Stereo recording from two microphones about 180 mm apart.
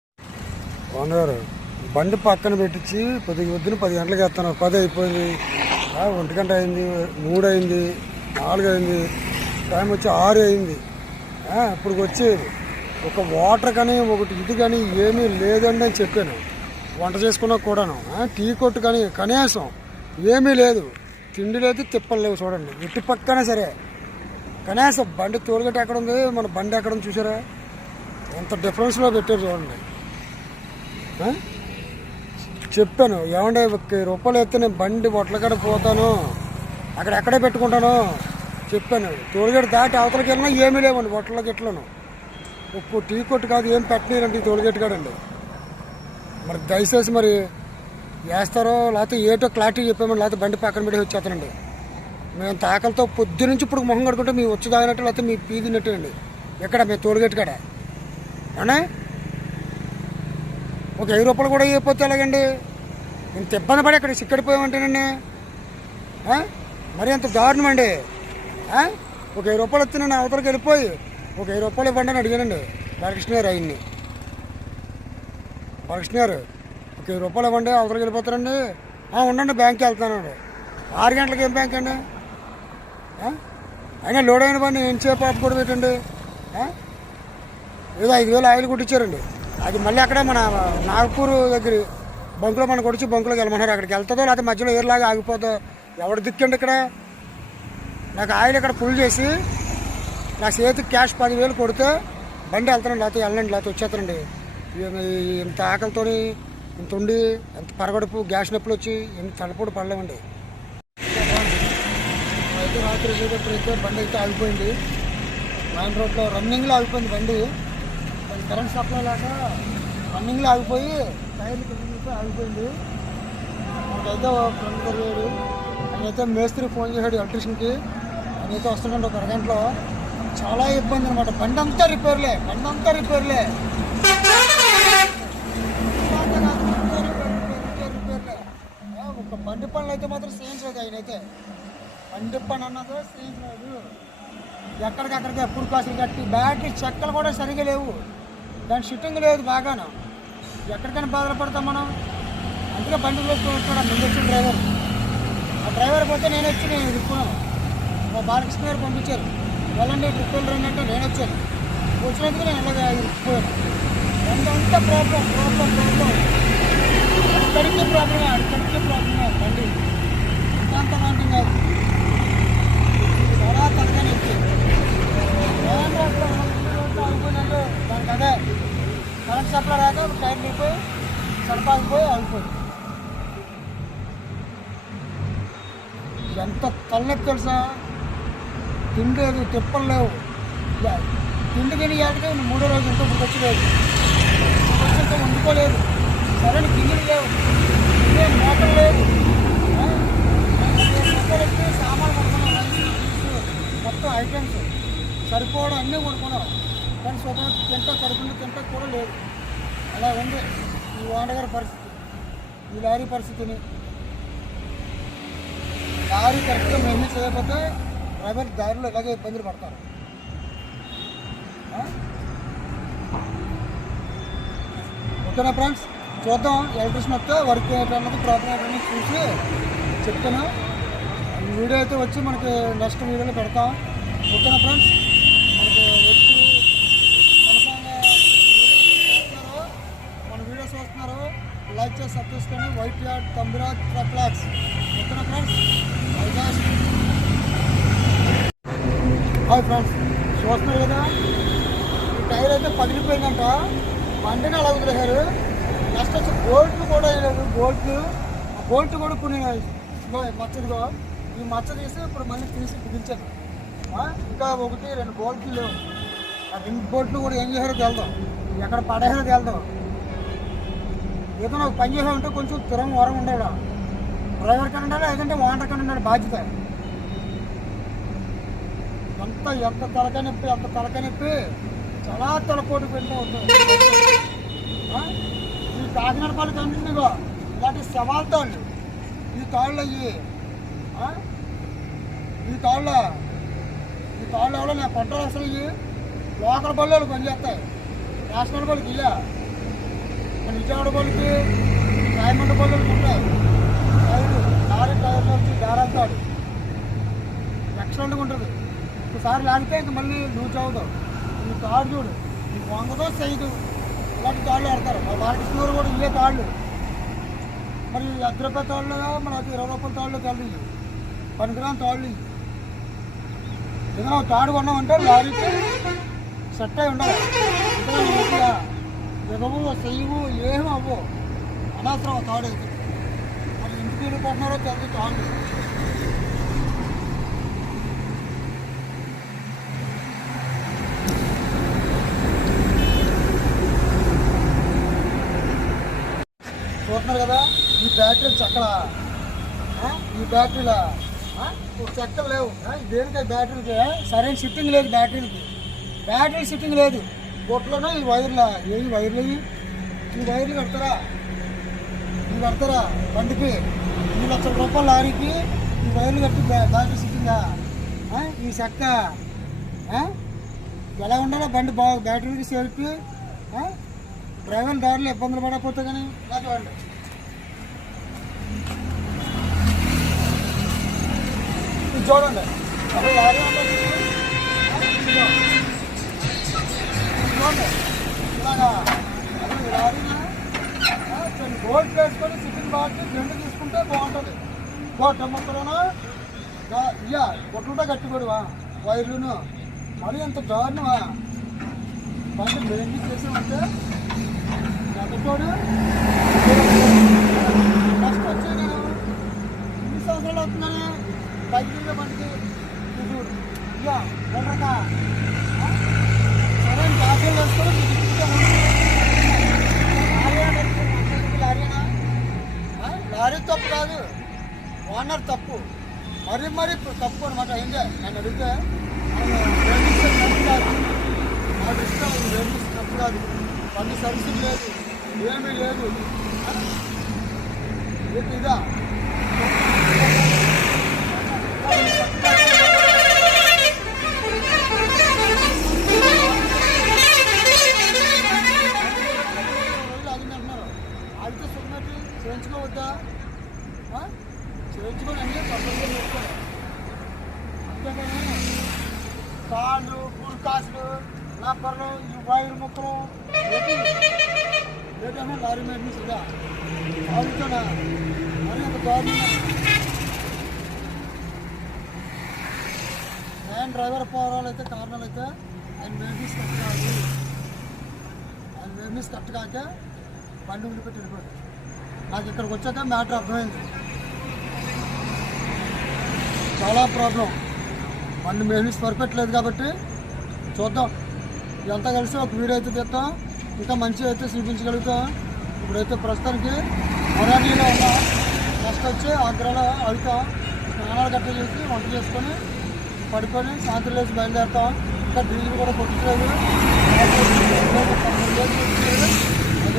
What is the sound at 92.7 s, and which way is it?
Speech, 10° right (ahead or behind).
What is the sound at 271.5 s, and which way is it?
Speech, 10° right (ahead or behind).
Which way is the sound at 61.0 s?
5° right (ahead or behind).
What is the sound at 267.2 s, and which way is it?
Speech, 20° right (ahead or behind).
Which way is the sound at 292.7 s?
5° right (ahead or behind).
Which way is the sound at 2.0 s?
10° right (ahead or behind).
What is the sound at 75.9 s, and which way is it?
Speech, 10° right (ahead or behind).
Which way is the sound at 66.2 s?
10° right (ahead or behind).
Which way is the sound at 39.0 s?
10° left (ahead or behind).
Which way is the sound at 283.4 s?
55° left (ahead or behind).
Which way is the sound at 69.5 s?
10° right (ahead or behind).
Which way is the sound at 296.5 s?
5° right (ahead or behind).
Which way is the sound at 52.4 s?
5° right (ahead or behind).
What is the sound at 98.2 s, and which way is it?
Speech, 10° right (ahead or behind).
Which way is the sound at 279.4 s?
10° right (ahead or behind).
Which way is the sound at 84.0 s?
10° right (ahead or behind).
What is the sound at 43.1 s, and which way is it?
Speech, 10° right (ahead or behind).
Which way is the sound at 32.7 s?
15° right (ahead or behind).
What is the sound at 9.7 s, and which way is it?
Speech, 10° right (ahead or behind).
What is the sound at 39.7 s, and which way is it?
Speech, 10° right (ahead or behind).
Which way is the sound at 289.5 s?
Centre (ahead or behind).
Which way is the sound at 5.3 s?
50° right (ahead or behind).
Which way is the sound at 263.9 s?
Centre (ahead or behind).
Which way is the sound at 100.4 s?
10° right (ahead or behind).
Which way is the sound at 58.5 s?
5° right (ahead or behind).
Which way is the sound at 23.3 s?
15° right (ahead or behind).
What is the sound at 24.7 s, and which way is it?
Speech, 10° right (ahead or behind).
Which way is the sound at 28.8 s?
20° right (ahead or behind).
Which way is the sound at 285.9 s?
10° right (ahead or behind).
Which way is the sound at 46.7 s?
10° right (ahead or behind).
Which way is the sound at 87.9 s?
10° right (ahead or behind).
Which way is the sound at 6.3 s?
10° right (ahead or behind).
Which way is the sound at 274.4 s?
15° right (ahead or behind).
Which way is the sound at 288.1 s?
Centre (ahead or behind).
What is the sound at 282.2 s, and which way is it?
Speech, 10° right (ahead or behind).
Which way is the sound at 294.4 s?
5° right (ahead or behind).